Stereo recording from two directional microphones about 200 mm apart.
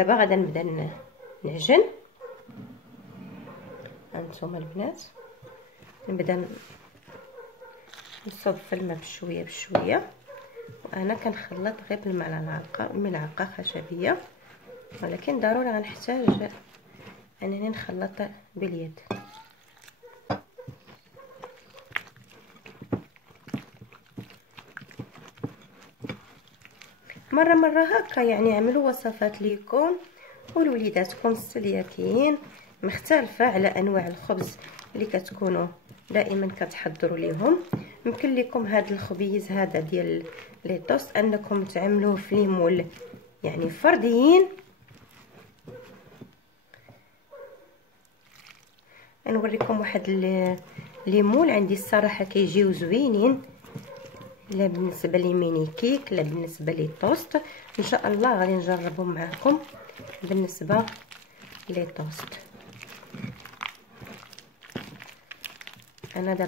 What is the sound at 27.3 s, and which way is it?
Speech, 45° left (ahead or behind).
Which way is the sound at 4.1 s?
35° left (ahead or behind).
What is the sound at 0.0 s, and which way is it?
Speech, 40° left (ahead or behind).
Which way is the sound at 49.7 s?
45° left (ahead or behind).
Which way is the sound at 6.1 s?
45° left (ahead or behind).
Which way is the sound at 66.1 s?
45° left (ahead or behind).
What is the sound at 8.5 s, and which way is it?
Speech, 40° left (ahead or behind).